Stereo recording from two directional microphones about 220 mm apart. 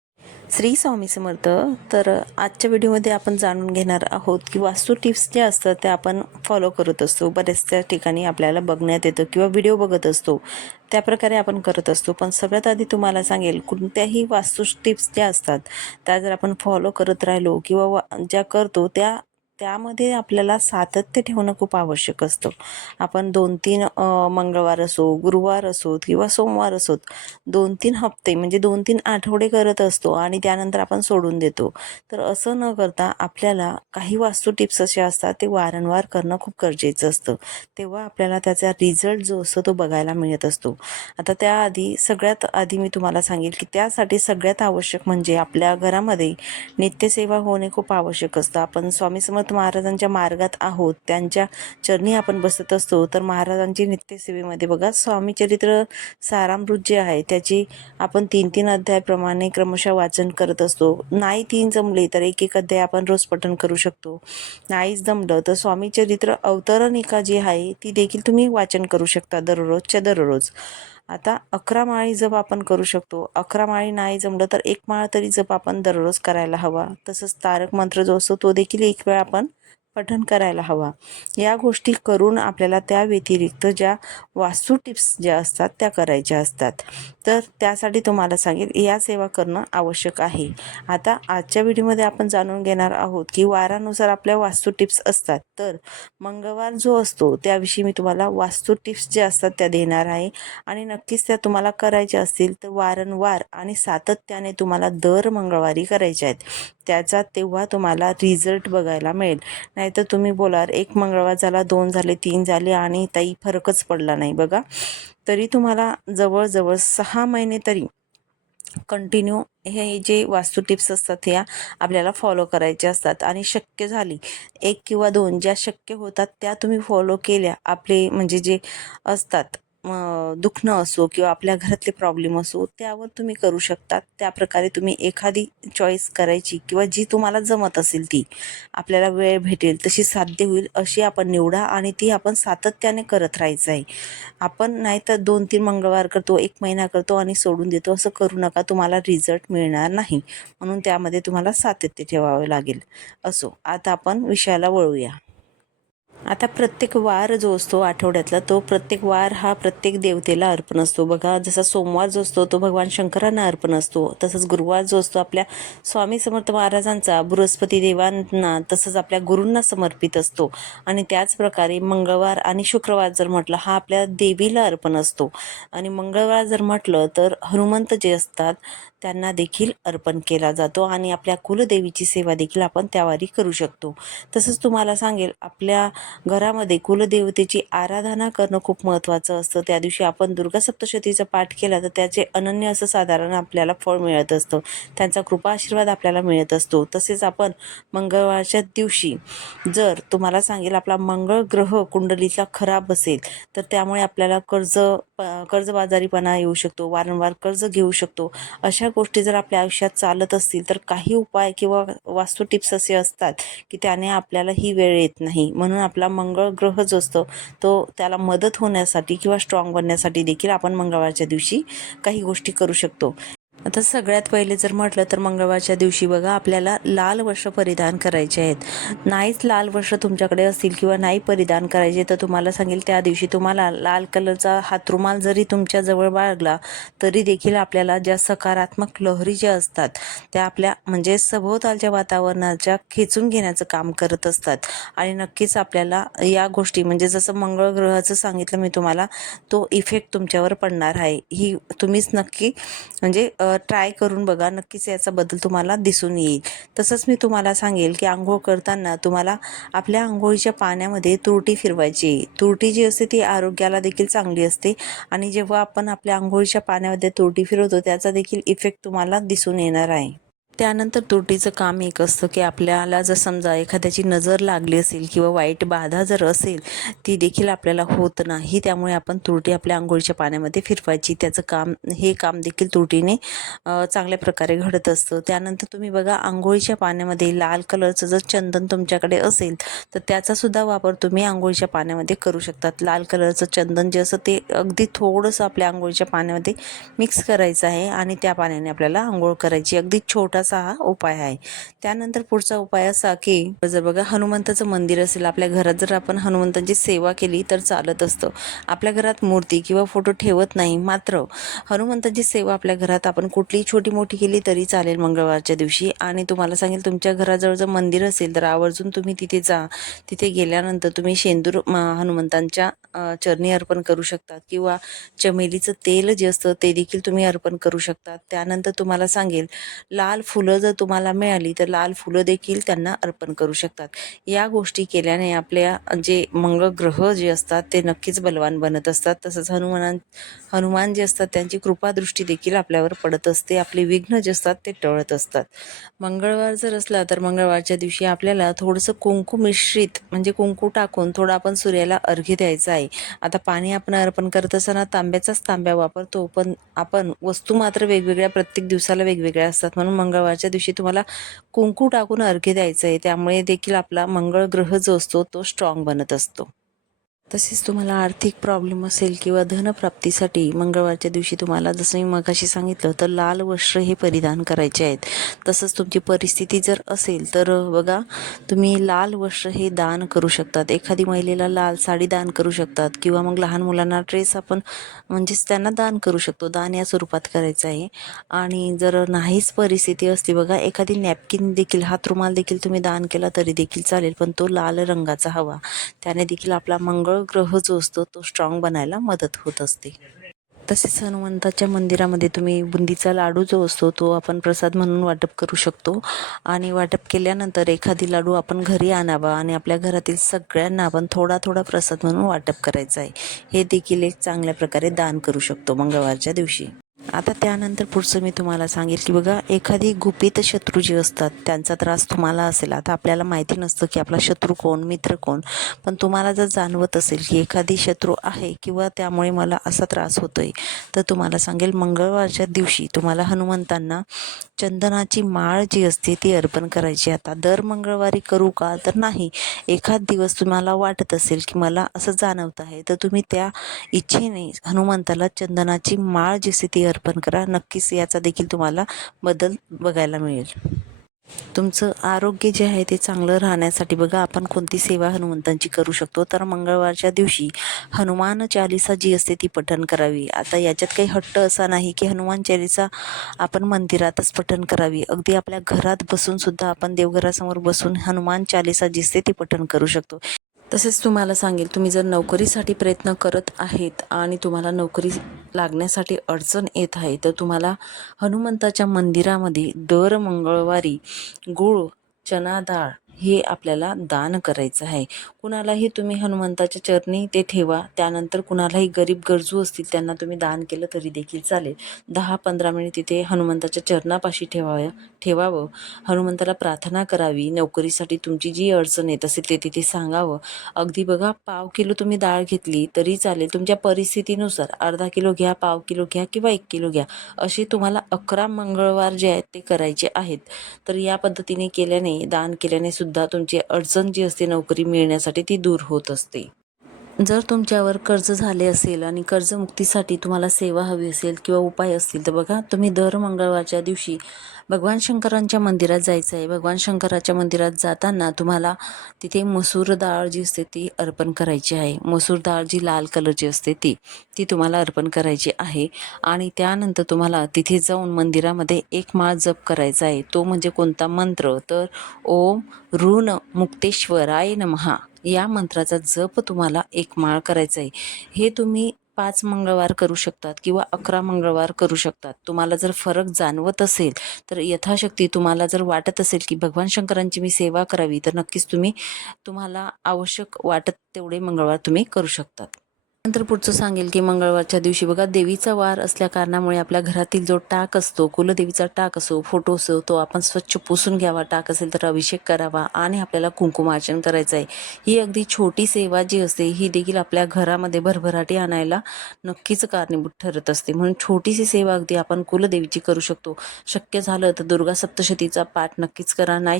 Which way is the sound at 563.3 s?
40° right (ahead or behind).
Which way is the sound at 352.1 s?
45° right (ahead or behind).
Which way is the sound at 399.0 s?
40° right (ahead or behind).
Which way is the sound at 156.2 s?
35° right (ahead or behind).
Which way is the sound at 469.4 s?
50° right (ahead or behind).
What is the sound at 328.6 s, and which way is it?
A woman's voice, 45° right (ahead or behind).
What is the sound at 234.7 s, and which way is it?
Speech, 40° right (ahead or behind).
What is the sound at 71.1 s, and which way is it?
Speech, 40° right (ahead or behind).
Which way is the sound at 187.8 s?
35° right (ahead or behind).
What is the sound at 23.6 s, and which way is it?
Speech, 35° right (ahead or behind).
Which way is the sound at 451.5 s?
45° right (ahead or behind).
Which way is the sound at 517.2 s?
40° right (ahead or behind).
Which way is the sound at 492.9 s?
35° right (ahead or behind).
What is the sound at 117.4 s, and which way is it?
Speech, 40° right (ahead or behind).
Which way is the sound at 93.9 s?
35° right (ahead or behind).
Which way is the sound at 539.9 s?
40° right (ahead or behind).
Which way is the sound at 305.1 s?
45° right (ahead or behind).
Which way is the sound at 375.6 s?
40° right (ahead or behind).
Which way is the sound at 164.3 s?
35° right (ahead or behind).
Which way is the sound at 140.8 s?
40° right (ahead or behind).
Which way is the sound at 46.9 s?
35° right (ahead or behind).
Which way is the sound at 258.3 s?
40° right (ahead or behind).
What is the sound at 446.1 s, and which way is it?
A woman's voice, 45° right (ahead or behind).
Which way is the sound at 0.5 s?
40° right (ahead or behind).